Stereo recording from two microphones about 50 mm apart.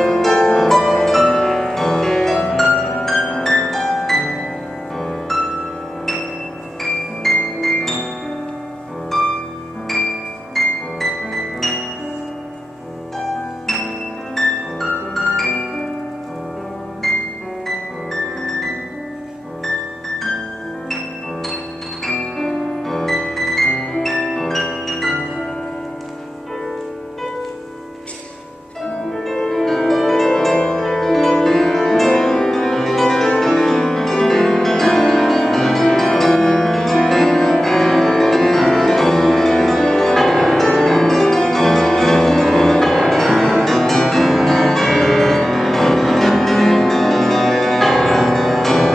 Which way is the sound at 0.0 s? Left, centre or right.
Centre.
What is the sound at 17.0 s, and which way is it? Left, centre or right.
Music, centre.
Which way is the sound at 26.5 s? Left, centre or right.
Centre.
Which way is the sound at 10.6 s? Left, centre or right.
Centre.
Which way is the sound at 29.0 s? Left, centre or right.
Centre.